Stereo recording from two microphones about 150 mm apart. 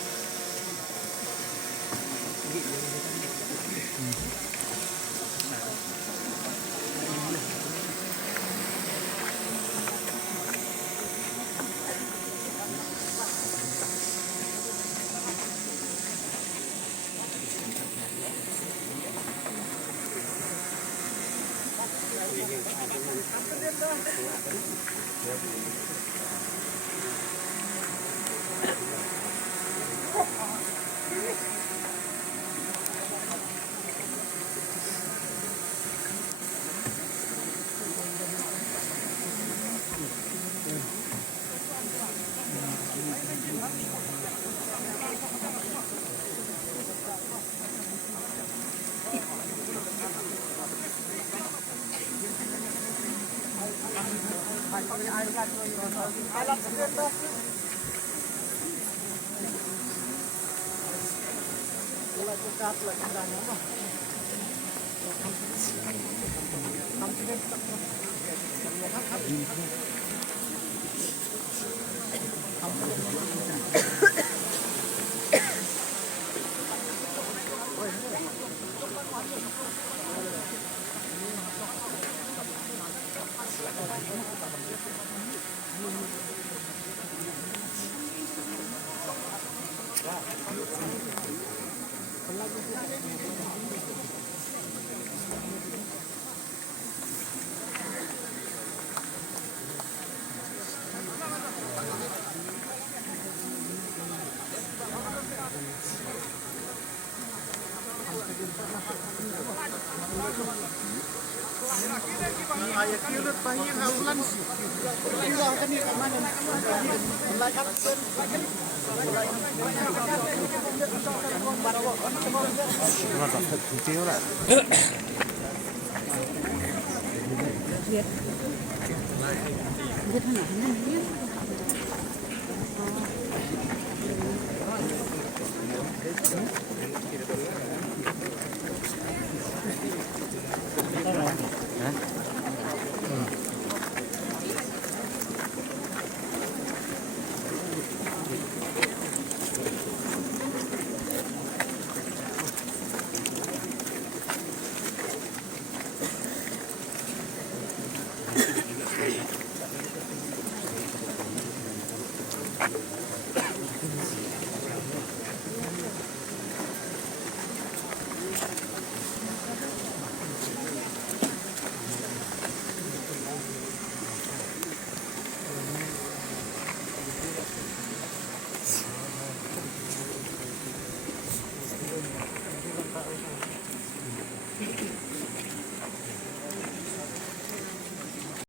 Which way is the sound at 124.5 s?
45° left (ahead or behind).